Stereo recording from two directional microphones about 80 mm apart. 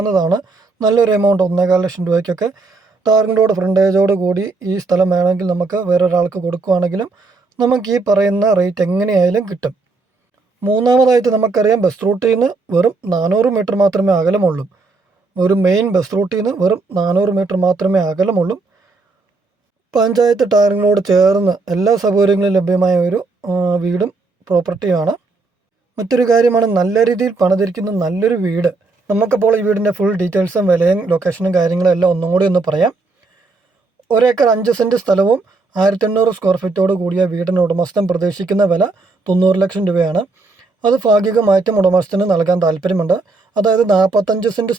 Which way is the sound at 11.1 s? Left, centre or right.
Right.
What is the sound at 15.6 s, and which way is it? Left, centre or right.
Speech, right.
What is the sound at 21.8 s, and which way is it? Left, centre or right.
Speech, right.